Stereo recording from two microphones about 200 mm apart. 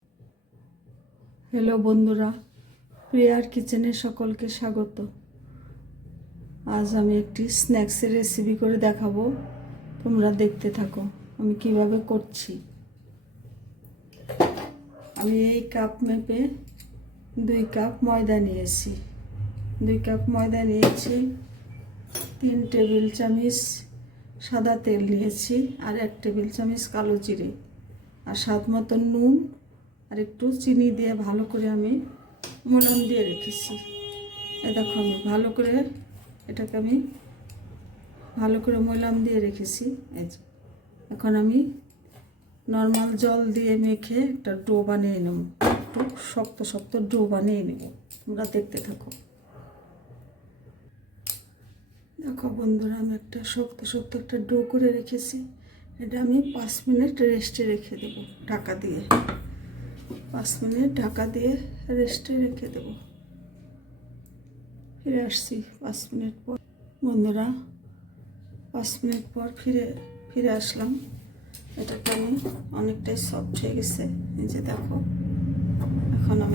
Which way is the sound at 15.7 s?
45° right (ahead or behind).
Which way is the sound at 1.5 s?
30° right (ahead or behind).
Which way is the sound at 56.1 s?
45° right (ahead or behind).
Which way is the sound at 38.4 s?
60° right (ahead or behind).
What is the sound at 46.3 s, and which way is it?
Speech, 60° right (ahead or behind).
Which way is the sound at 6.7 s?
30° right (ahead or behind).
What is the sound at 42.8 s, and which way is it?
Speech, 55° right (ahead or behind).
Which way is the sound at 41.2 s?
55° right (ahead or behind).